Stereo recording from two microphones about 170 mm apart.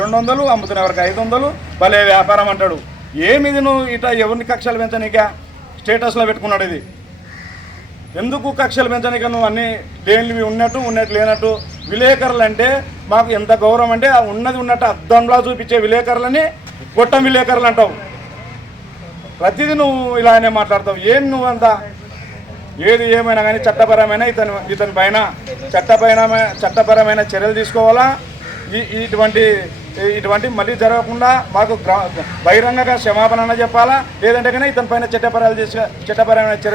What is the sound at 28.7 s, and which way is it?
A man's voice, 25° right (ahead or behind).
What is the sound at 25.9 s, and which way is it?
A man's voice, 5° left (ahead or behind).